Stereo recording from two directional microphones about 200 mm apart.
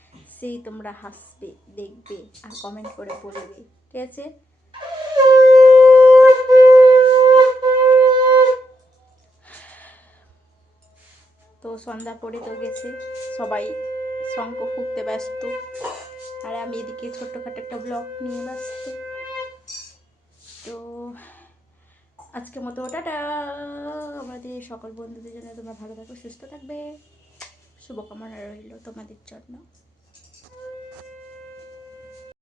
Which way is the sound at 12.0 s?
5° left (ahead or behind).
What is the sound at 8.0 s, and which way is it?
Shofar, 20° right (ahead or behind).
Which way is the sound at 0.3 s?
10° left (ahead or behind).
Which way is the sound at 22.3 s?
10° left (ahead or behind).